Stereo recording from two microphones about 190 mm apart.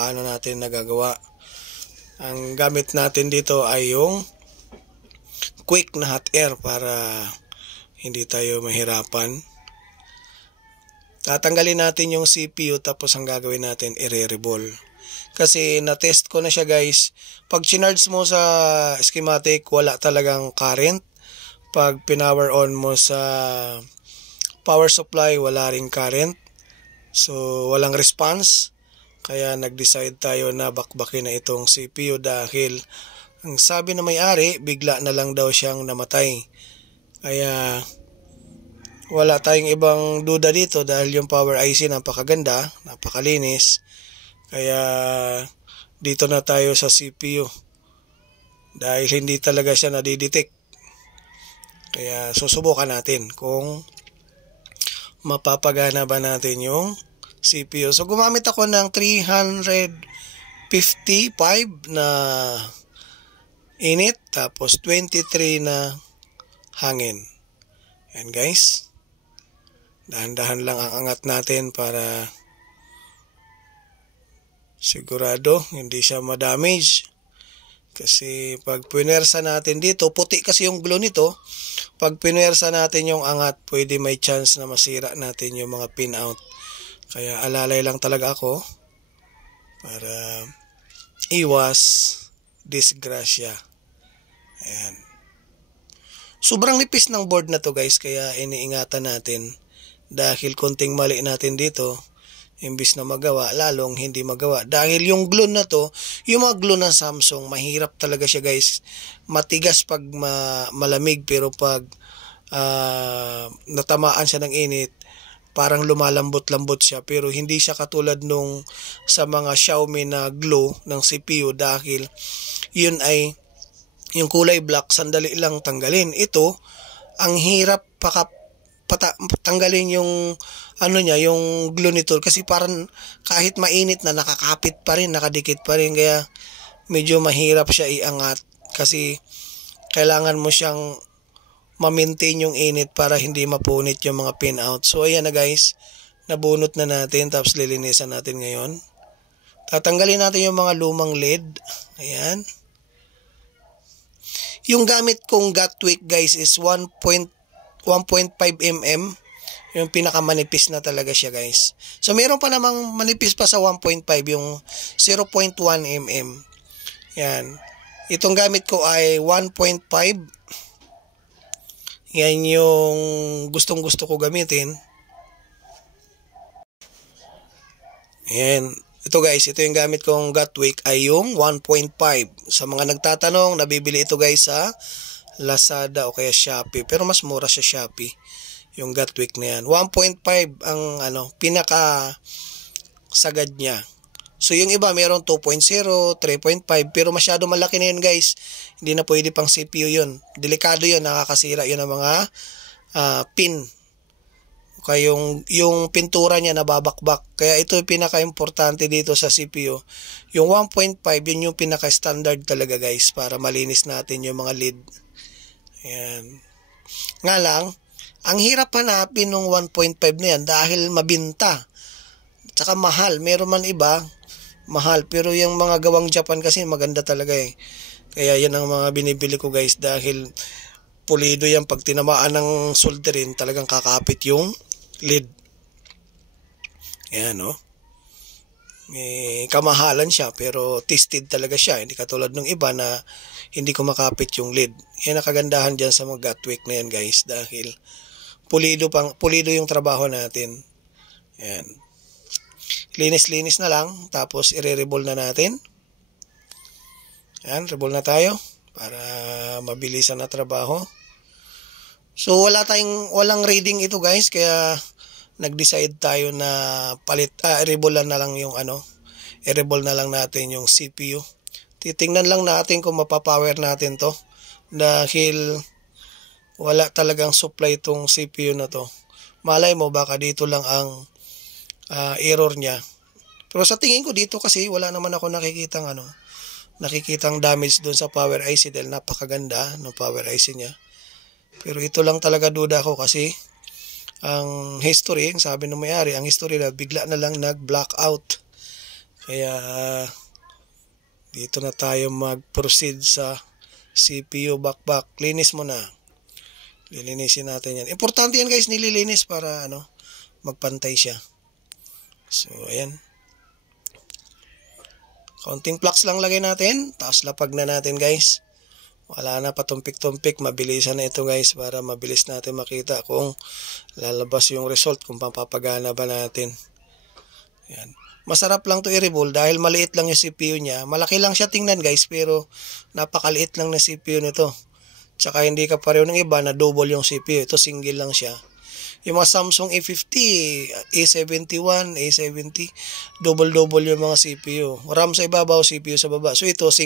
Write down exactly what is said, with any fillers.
ano natin nagagawa. Ang gamit natin dito ay yung quick na hot air para hindi tayo mahirapan. Tatanggalin natin yung C P U tapos ang gagawin natin i-re-reball. Kasi na-test ko na siya guys. Pag chinarge mo sa schematic, wala talagang current. Pag pinower on mo sa power supply, wala ring current. So walang response. Kaya nag-decide tayo na bakbakin na itong C P U dahil ang sabi na may-ari, bigla na lang daw siyang namatay. Kaya wala tayong ibang duda dito dahil yung power I C napakaganda, napakalinis. Kaya dito na tayo sa C P U dahil hindi talaga siya nadidetect. Kaya susubukan natin kung mapapagana ba natin yung C P U. So gumamit ako ng three fifty-five na init tapos twenty-three na hangin. Yan guys. Dahan-dahan lang ang angat natin para sigurado hindi siya ma-damage. Kasi pag pinersa natin dito, puti kasi yung glue nito. Pag pinersa natin yung angat, pwede may chance na masira natin yung mga pin out. Kaya alalay lang talaga ako para iwas disgrasya. Ayan. Sobrang nipis ng board na to guys, kaya iniingatan natin dahil konting mali natin dito, imbis na magawa, lalong hindi magawa. Dahil yung glue na to, yung mga glue ng Samsung, mahirap talaga siya guys. Matigas pag ma malamig, pero pag uh, natamaan siya ng init, parang lumalambot-lambot siya. Pero hindi siya katulad nung sa mga Xiaomi na glue ng C P U dahil yun ay yung kulay black, sandali lang tanggalin. Ito, ang hirap paka, pata, tanggalin yung ano niya, yung glue nito kasi parang kahit mainit na nakakapit pa rin, nakadikit pa rin. Kaya medyo mahirap siya iangat kasi kailangan mo siyang ma-maintain yung init para hindi mapunit yung mga pin out. So ayan na guys, nabunot na natin tapos lilinisan natin ngayon. Tatanggalin natin yung mga lumang L E D. Ayan. Yung gamit kong Gatwick guys is one point five millimeters. Yung pinakamanipis na talaga siya guys. So meron pa namang manipis pa sa one point five, yung zero point one millimeters. Yan. Itong gamit ko ay one point five. Yan yung gustong gusto ko gamitin. Ayan. Ito guys, ito yung gamit kong Gatwick ay yung one point five. Sa mga nagtatanong, nabibili ito guys sa Lazada o kaya Shopee. Pero mas mura sa Shopee yung Gatwick na yan. one point five ang ano, pinaka sagad niya. So yung iba mayroon two point oh, three point five, pero masyado malaki na yun guys. Hindi na pwede pang C P U yun. Delikado yun, nakakasira yun ng mga uh, pin. Kaya yung, yung pintura niya nababakbak. Kaya ito yung pinaka-importante dito sa C P U. Yung one point five, yun yung pinaka-standard talaga guys, para malinis natin yung mga lid. Ayan. Nga lang, ang hirap hanapin ng one point five na yan dahil mabinta. Tsaka mahal. Meron man iba, mahal. Pero yung mga gawang Japan kasi maganda talaga eh. Kaya yan ang mga binibili ko guys, dahil pulido yan. Pag tinamaan ng solderin, talagang kakapit yung lid. Ayan, no? Eh, kamahalan siya, pero tested talaga siya. Hindi katulad ng iba na hindi ko makapit yung lid. Yan ang kagandahan dyan sa mga Gatwick na yan guys, dahil pulido, pang, pulido yung trabaho natin. Ayan. Linis-linis na lang, tapos i-re-reball na natin. Ayan, reball na tayo para mabilisan na trabaho. So wala tayong walang reading ito guys, kaya nag-decide tayo na palit ah, i-reball na lang yung ano, i-reball na lang natin yung C P U. Titingnan lang natin kung mapapower natin to, dahil wala talagang supply itong C P U na to. Malay mo baka dito lang ang uh, error niya. Pero sa tingin ko dito kasi wala naman ako nakikitang ano, nakikitang damage doon sa power I C, dahil napakaganda ng power I C niya. Pero ito lang talaga duda ko kasi ang history, sabi ng may-ari, ang history na bigla na lang nag-blackout. Kaya dito na tayo mag-proceed sa C P U backpack. Linis mo na. Lilinisin natin yan. Importante yan guys, nililinis para ano, magpantay siya. So ayan. Counting flux lang lagay natin. Tapos lapag na natin guys. Wala na patumpik-tumpik. Mabilisan na ito guys, para mabilis natin makita kung lalabas yung result, kung papapagana ba natin. Ayan. Masarap lang to i-reball dahil maliit lang yung C P U niya. Malaki lang siya tingnan guys, pero napakaliit lang na C P U nito. Tsaka hindi ka pareho ng iba na double yung C P U. Ito single lang siya. Yung mga Samsung A fifty, A seventy-one, A seventy, double-double yung mga C P U. RAM sa ibabaw, C P U sa baba. So ito, single.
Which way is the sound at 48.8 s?
45° right (ahead or behind).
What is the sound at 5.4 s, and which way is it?
Speech, 40° right (ahead or behind).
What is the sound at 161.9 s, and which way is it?
Speech, 40° right (ahead or behind).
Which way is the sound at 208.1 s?
40° right (ahead or behind).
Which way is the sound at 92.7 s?
45° right (ahead or behind).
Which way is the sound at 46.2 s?
45° right (ahead or behind).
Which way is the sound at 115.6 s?
45° right (ahead or behind).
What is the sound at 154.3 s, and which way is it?
A man's voice, 40° right (ahead or behind).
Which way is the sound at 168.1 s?
40° right (ahead or behind).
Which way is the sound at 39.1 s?
45° right (ahead or behind).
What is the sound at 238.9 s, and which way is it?
Speech, 45° right (ahead or behind).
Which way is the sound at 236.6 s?
40° right (ahead or behind).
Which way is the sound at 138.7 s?
45° right (ahead or behind).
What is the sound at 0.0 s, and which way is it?
Speech, 40° right (ahead or behind).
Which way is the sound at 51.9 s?
40° right (ahead or behind).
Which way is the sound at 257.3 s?
40° right (ahead or behind).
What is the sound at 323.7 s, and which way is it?
Speech, 40° right (ahead or behind).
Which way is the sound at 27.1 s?
35° right (ahead or behind).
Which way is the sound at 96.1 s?
40° right (ahead or behind).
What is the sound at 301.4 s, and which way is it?
Speech, 35° right (ahead or behind).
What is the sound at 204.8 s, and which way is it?
Speech, 45° right (ahead or behind).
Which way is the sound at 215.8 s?
40° right (ahead or behind).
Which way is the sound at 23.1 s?
50° right (ahead or behind).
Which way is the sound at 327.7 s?
35° right (ahead or behind).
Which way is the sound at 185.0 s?
45° right (ahead or behind).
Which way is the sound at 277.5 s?
40° right (ahead or behind).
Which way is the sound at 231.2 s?
50° right (ahead or behind).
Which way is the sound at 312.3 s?
35° right (ahead or behind).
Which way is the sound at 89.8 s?
40° right (ahead or behind).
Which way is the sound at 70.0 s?
45° right (ahead or behind).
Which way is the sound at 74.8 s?
40° right (ahead or behind).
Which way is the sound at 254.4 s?
40° right (ahead or behind).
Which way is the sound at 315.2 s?
40° right (ahead or behind).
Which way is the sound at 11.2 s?
40° right (ahead or behind).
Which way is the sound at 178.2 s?
45° right (ahead or behind).